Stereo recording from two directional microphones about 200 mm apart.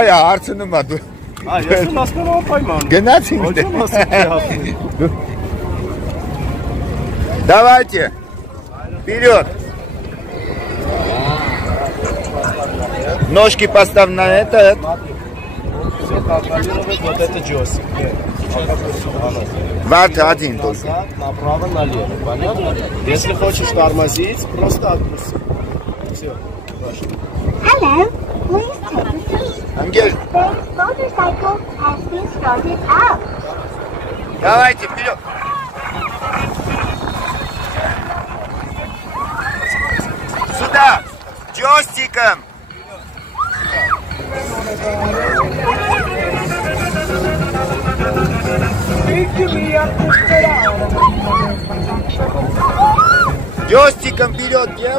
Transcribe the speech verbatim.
Հարց ունում է դու։ Այ ես եմ հասկանում անպայման։ Գնացինք։ Ոչ եմ հասկանում։ Давайте. Вперед. Ножки поставь на это. Все контролировать вот это джойстик. Вот один только. Направо, налево. Понятно? Если хочешь тормозить, просто отпусти. Все. Hello. Please take a seat. Ангель. The motorcycle has been started up. Давайте, вперед. Сюда. Джойстиком. Джойстиком вперед, девушка.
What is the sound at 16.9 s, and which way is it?
Speech, 40° left (ahead or behind).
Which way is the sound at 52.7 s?
25° left (ahead or behind).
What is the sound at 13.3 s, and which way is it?
Speech, 5° left (ahead or behind).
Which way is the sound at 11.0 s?
35° left (ahead or behind).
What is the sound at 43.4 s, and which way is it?
Music, 25° left (ahead or behind).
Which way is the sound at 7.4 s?
15° left (ahead or behind).